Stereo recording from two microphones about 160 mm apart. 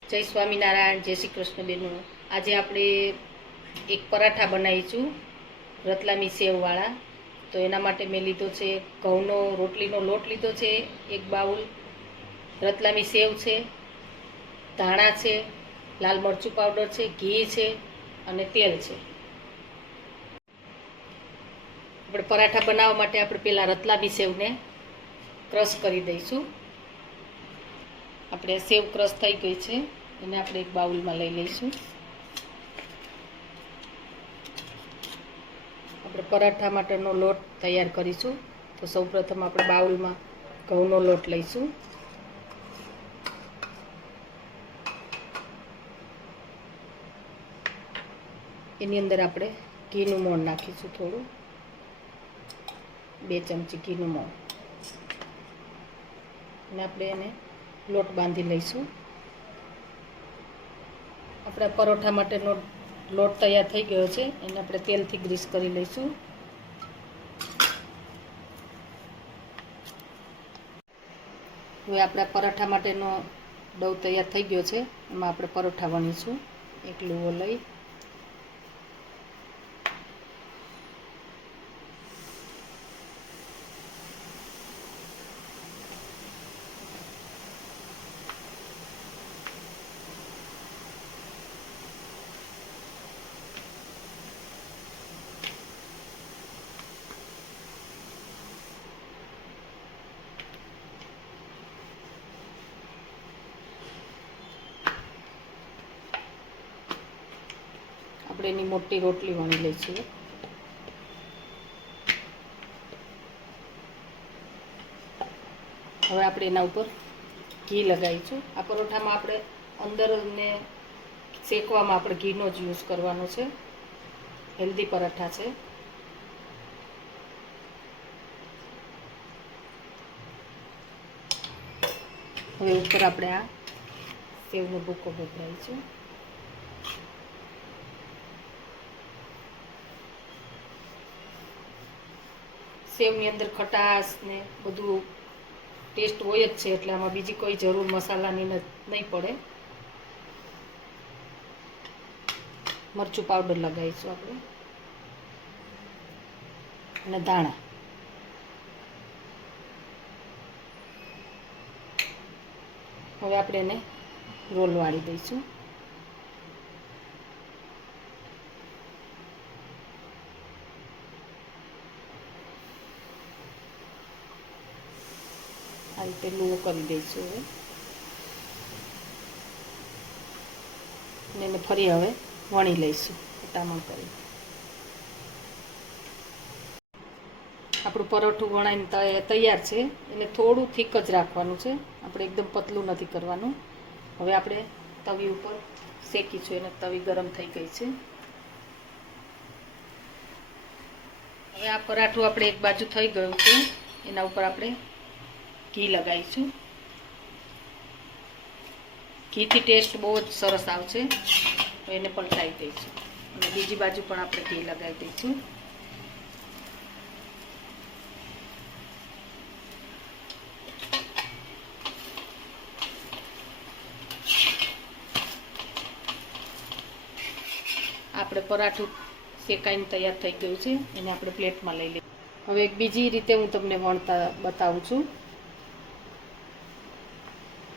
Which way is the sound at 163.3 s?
35° right (ahead or behind).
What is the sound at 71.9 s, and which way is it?
Speech, 30° right (ahead or behind).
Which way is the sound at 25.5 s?
75° right (ahead or behind).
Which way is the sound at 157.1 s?
45° right (ahead or behind).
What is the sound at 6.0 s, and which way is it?
A woman's voice, 70° right (ahead or behind).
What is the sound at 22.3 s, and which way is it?
A woman's voice, 65° right (ahead or behind).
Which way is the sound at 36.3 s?
50° right (ahead or behind).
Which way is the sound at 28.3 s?
45° right (ahead or behind).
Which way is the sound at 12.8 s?
65° right (ahead or behind).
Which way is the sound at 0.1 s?
75° right (ahead or behind).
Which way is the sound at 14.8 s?
70° right (ahead or behind).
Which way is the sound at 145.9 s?
40° right (ahead or behind).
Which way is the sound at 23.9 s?
60° right (ahead or behind).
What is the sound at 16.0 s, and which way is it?
A woman's voice, 85° right.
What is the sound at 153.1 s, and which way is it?
Speech, 45° right (ahead or behind).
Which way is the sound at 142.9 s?
40° right (ahead or behind).